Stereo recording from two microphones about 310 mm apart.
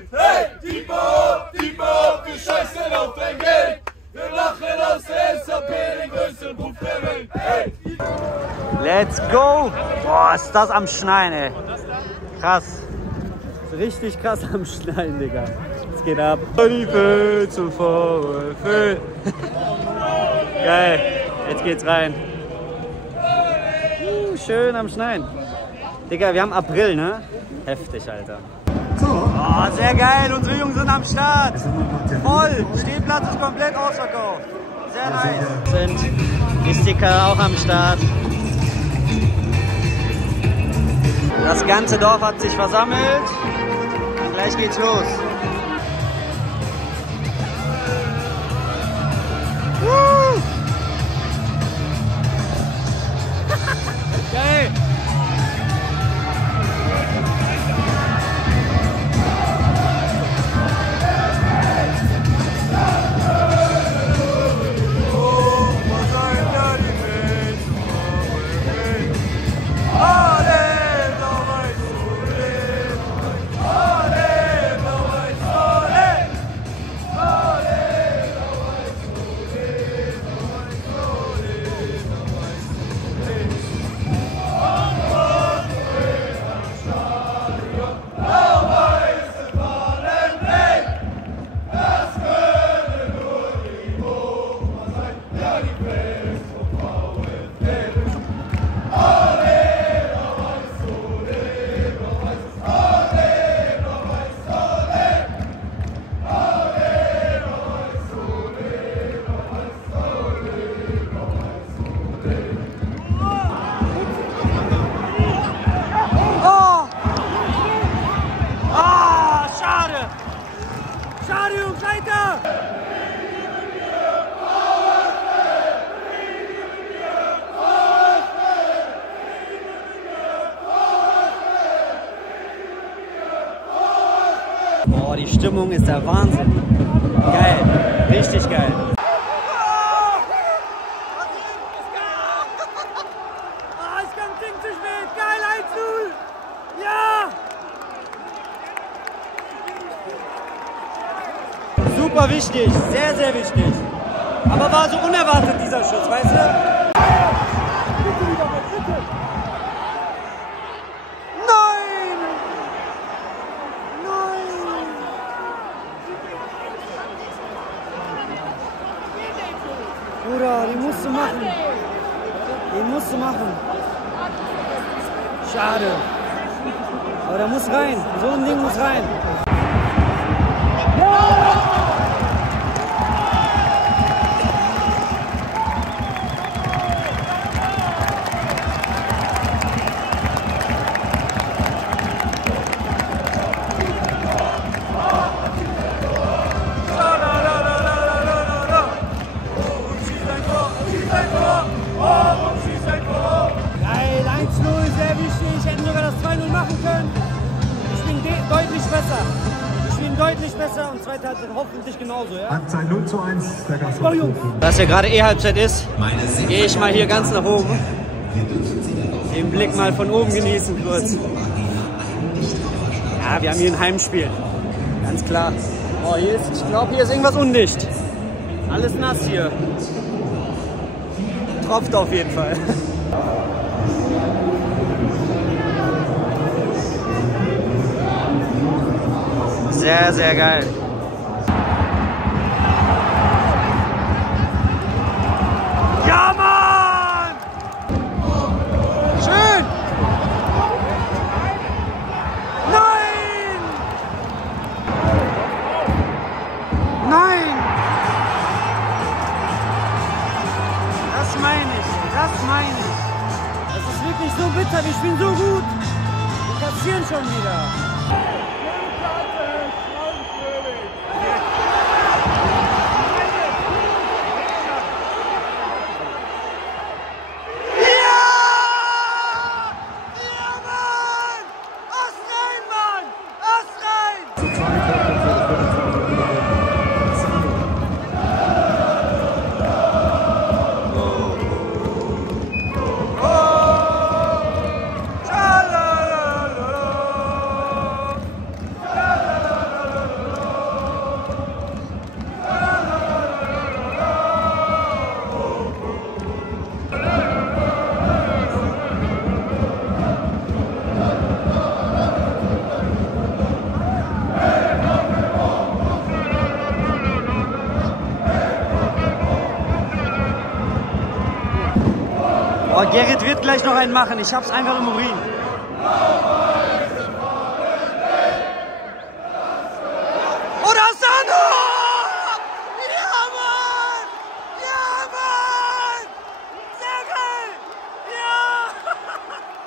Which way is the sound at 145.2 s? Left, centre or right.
Centre.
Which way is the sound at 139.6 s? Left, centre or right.
Centre.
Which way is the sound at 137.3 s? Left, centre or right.
Centre.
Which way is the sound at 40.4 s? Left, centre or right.
Centre.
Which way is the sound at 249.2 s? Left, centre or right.
Centre.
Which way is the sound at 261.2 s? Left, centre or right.
Centre.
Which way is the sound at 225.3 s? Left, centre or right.
Centre.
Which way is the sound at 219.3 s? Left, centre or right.
Centre.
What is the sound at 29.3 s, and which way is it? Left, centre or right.
Speech, centre.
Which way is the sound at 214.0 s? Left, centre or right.
Centre.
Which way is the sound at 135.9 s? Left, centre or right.
Centre.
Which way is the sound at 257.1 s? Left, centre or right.
Centre.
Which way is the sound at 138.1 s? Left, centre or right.
Centre.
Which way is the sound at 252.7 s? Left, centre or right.
Centre.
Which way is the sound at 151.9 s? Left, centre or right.
Centre.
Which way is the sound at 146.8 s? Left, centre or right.
Centre.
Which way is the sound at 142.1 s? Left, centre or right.
Centre.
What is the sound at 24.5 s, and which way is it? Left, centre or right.
Speech, centre.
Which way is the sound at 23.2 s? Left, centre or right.
Left.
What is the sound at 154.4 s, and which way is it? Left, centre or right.
Speech, centre.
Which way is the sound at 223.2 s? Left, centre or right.
Centre.